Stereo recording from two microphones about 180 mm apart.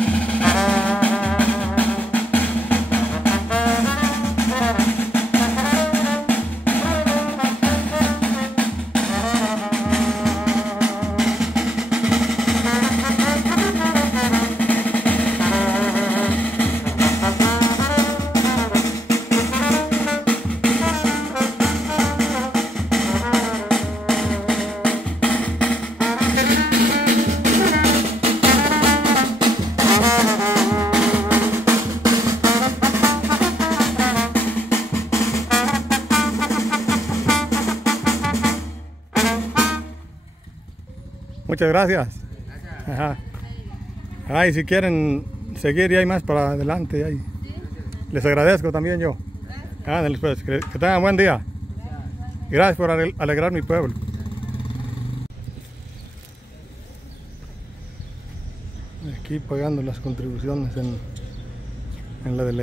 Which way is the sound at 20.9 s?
Centre (ahead or behind).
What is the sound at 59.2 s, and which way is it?
Speech, centre (ahead or behind).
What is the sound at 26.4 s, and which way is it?
Drum, 55° right (ahead or behind).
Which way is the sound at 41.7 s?
15° right (ahead or behind).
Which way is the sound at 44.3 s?
Centre (ahead or behind).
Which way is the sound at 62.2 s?
5° right (ahead or behind).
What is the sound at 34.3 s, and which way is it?
Drum, 15° left (ahead or behind).